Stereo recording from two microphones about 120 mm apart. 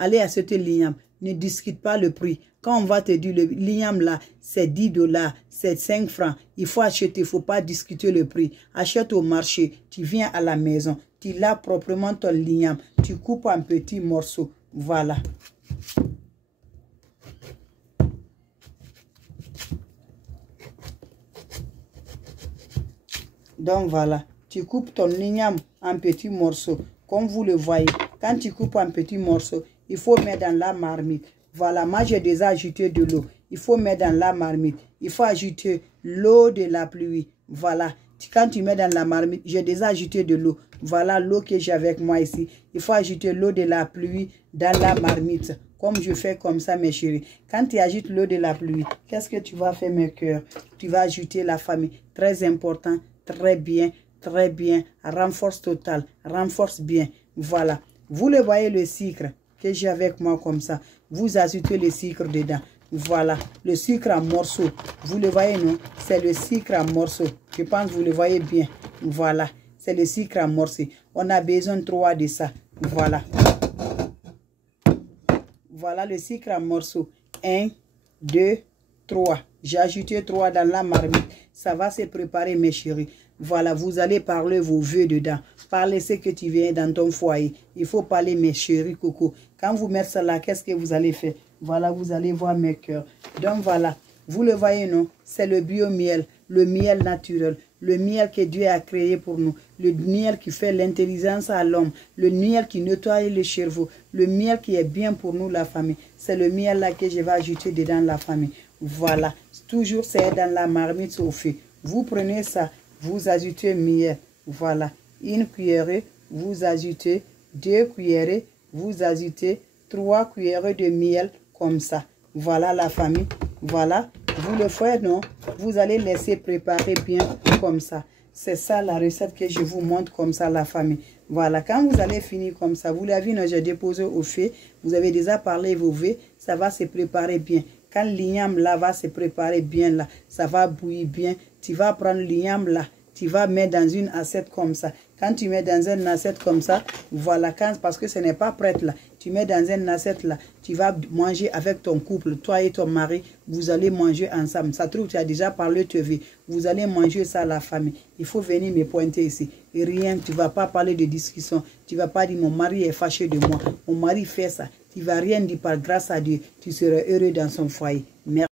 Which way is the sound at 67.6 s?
20° left (ahead or behind).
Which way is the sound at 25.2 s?
45° right (ahead or behind).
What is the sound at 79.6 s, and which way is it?
Speech, 20° left (ahead or behind).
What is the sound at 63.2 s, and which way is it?
Speech, 20° left (ahead or behind).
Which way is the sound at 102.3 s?
20° left (ahead or behind).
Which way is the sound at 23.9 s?
45° right (ahead or behind).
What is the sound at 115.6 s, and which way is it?
Speech, 30° left (ahead or behind).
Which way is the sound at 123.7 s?
20° left (ahead or behind).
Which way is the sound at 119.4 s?
40° right (ahead or behind).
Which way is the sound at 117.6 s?
30° left (ahead or behind).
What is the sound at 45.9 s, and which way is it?
Speech, 20° left (ahead or behind).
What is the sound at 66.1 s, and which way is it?
Speech, 25° left (ahead or behind).